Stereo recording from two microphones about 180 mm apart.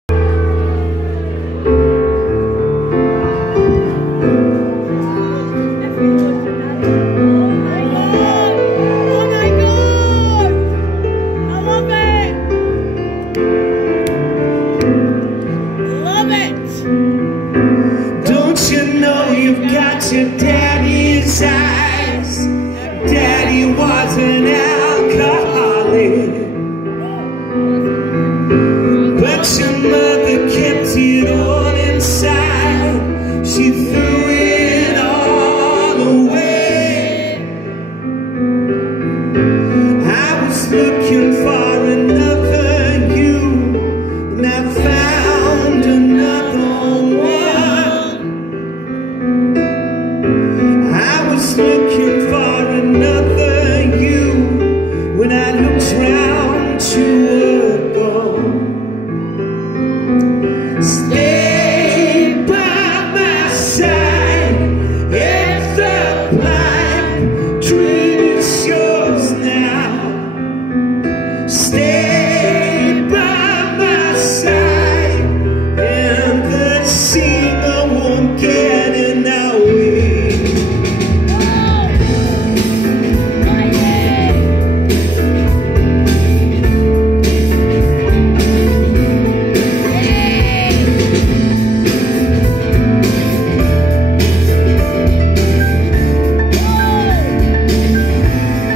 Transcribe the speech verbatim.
Your daddy's eyes. Daddy was an alcoholic, but your mother kept it all inside. She threw it all away. I was looking for another you, and I found another one. Looking for another you, when I looked round you were gone. Stay by my side, if the blind dream is yours now. Stay by my side, and the singer won't get in our way.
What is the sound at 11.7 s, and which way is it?
Music, 85° left.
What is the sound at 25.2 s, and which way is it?
Music, 65° left (ahead or behind).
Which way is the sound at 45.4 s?
75° left (ahead or behind).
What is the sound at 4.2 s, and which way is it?
Music, 45° left (ahead or behind).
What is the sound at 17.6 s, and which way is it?
Music, 50° left (ahead or behind).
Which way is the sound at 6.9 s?
50° left (ahead or behind).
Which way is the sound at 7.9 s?
80° left.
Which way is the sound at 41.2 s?
55° left (ahead or behind).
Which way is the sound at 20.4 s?
70° left (ahead or behind).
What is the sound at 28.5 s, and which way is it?
Music, 60° left (ahead or behind).